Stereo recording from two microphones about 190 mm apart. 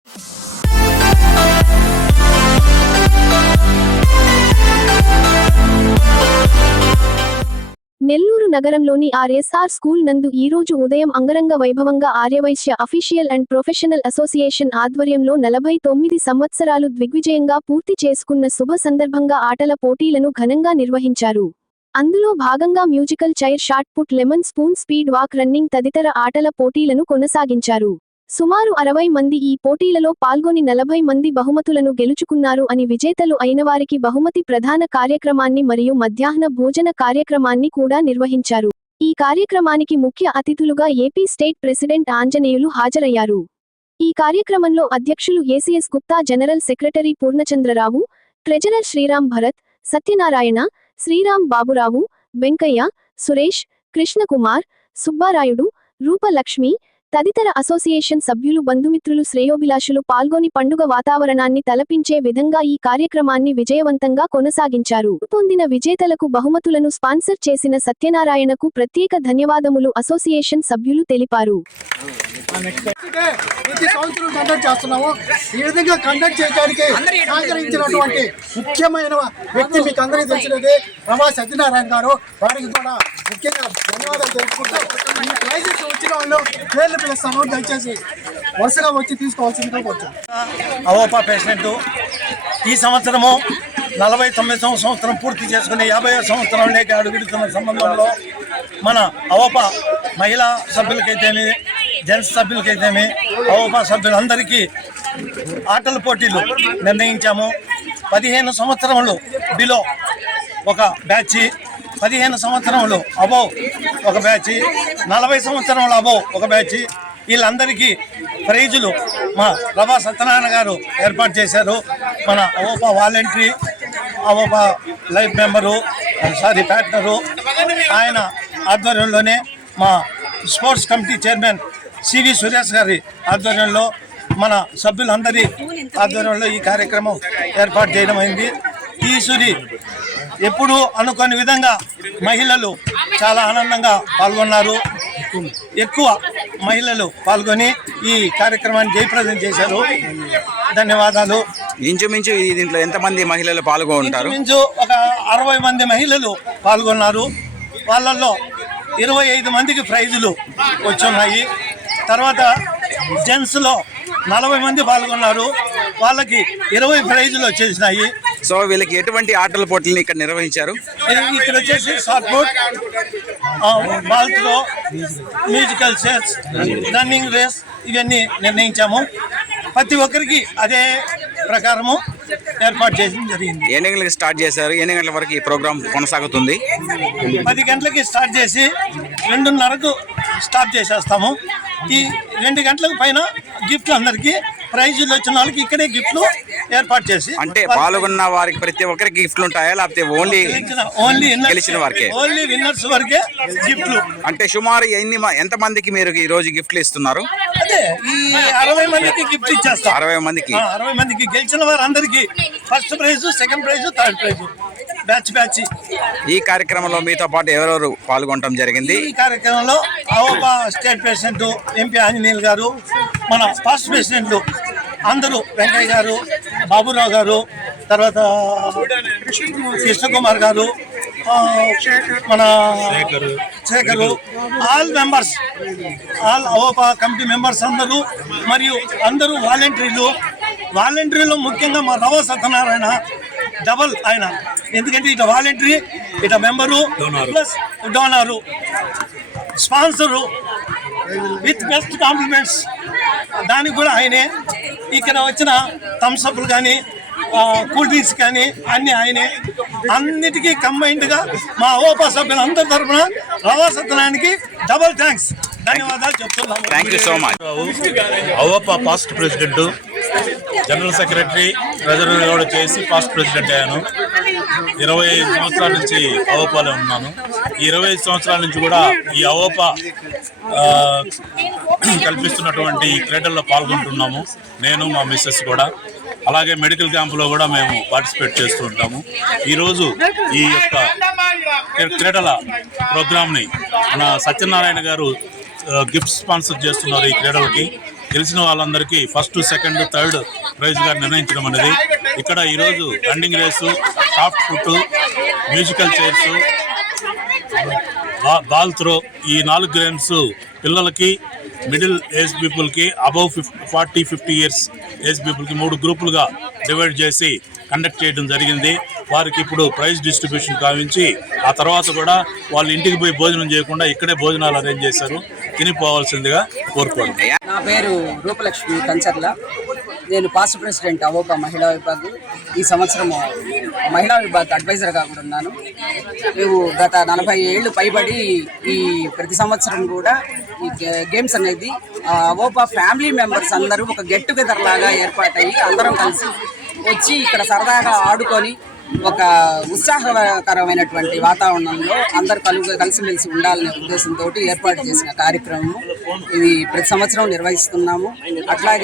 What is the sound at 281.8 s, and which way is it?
Speech, 25° left (ahead or behind).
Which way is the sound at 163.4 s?
30° left (ahead or behind).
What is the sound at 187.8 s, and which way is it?
Speech, 30° left (ahead or behind).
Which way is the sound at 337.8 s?
30° left (ahead or behind).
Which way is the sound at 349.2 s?
5° left (ahead or behind).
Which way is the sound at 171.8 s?
35° left (ahead or behind).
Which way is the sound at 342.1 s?
5° left (ahead or behind).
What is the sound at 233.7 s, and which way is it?
A man's voice, 30° left (ahead or behind).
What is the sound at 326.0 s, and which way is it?
Speech, 25° left (ahead or behind).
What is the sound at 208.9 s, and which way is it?
A man's voice, 30° left (ahead or behind).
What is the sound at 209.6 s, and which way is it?
Speech, 5° left (ahead or behind).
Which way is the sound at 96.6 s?
10° left (ahead or behind).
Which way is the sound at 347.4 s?
10° left (ahead or behind).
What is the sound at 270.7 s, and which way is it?
Speech, 35° left (ahead or behind).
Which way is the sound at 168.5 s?
10° left (ahead or behind).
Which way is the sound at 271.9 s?
5° left (ahead or behind).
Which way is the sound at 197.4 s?
10° left (ahead or behind).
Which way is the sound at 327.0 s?
5° left (ahead or behind).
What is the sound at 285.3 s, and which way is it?
A man's voice, 10° left (ahead or behind).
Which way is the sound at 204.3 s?
15° left (ahead or behind).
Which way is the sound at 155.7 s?
30° left (ahead or behind).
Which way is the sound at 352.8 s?
25° left (ahead or behind).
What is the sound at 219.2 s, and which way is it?
Speech, 30° left (ahead or behind).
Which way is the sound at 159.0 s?
30° left (ahead or behind).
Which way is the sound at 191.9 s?
25° left (ahead or behind).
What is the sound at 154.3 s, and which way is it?
A man's voice, 25° left (ahead or behind).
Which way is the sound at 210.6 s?
25° left (ahead or behind).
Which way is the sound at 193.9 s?
25° left (ahead or behind).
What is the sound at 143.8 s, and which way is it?
A man's voice, 10° left (ahead or behind).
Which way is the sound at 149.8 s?
65° left (ahead or behind).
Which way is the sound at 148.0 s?
30° left (ahead or behind).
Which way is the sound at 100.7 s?
30° left (ahead or behind).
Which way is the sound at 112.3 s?
30° left (ahead or behind).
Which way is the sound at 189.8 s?
30° left (ahead or behind).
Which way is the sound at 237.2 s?
25° left (ahead or behind).